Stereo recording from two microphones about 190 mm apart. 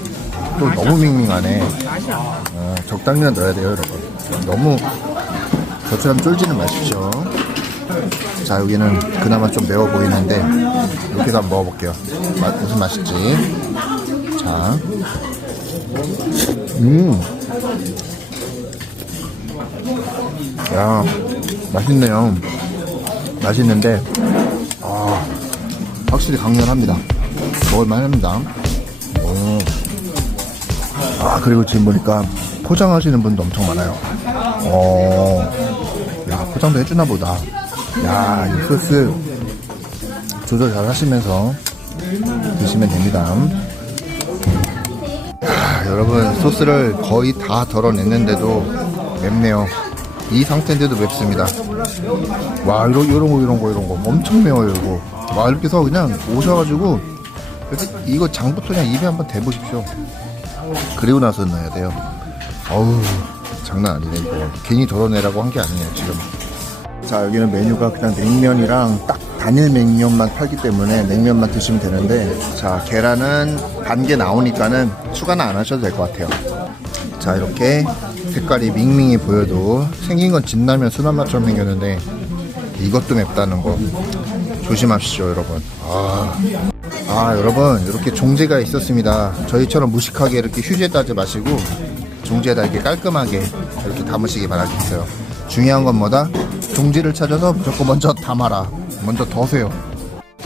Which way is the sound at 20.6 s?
10° right (ahead or behind).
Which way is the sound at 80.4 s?
Centre (ahead or behind).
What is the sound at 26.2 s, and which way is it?
Speech, 20° right (ahead or behind).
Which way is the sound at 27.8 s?
20° right (ahead or behind).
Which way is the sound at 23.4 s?
10° right (ahead or behind).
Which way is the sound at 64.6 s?
Centre (ahead or behind).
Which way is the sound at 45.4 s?
Centre (ahead or behind).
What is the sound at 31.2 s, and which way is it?
Speech, 10° right (ahead or behind).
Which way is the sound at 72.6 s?
5° right (ahead or behind).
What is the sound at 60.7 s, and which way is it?
Speech, centre (ahead or behind).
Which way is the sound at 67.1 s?
15° right (ahead or behind).